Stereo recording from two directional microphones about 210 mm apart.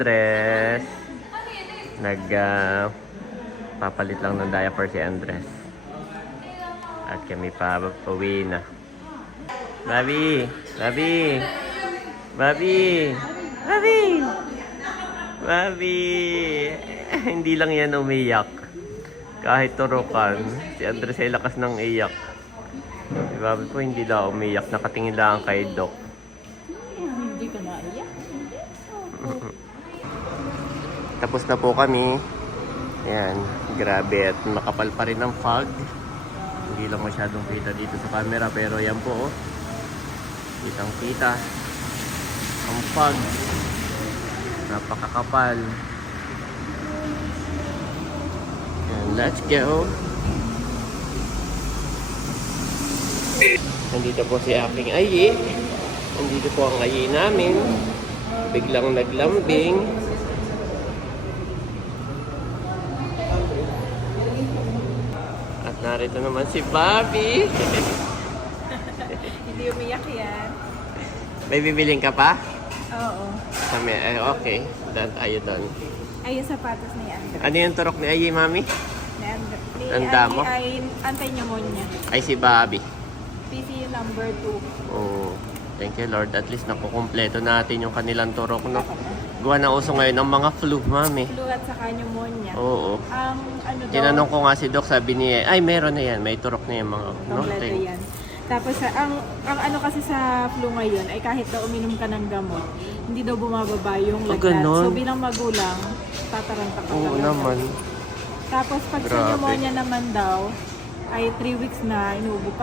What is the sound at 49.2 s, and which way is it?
Speech, 20° right (ahead or behind).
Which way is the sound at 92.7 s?
20° right (ahead or behind).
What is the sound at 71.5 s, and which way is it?
Speech, 15° right (ahead or behind).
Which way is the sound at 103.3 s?
5° right (ahead or behind).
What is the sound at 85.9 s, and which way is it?
Speech, 15° right (ahead or behind).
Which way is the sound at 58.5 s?
5° left (ahead or behind).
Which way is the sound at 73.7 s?
10° right (ahead or behind).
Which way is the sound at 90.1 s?
20° right (ahead or behind).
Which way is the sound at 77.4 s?
10° right (ahead or behind).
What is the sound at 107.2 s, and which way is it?
Speech, 15° right (ahead or behind).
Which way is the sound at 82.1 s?
15° right (ahead or behind).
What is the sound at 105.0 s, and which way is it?
A woman's voice, 5° right (ahead or behind).